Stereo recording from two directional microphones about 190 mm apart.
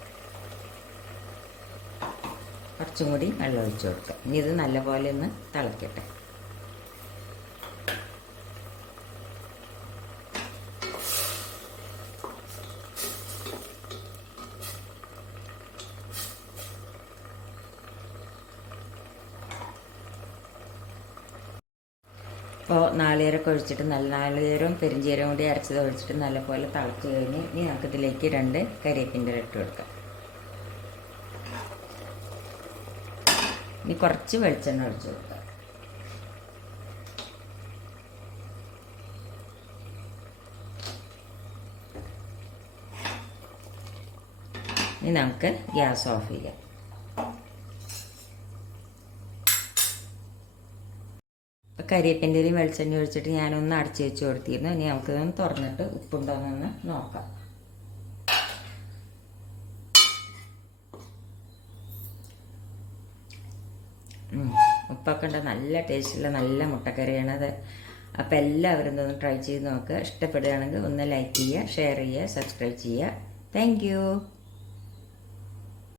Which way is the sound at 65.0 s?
50° left (ahead or behind).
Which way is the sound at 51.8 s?
45° left (ahead or behind).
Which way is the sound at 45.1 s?
50° left (ahead or behind).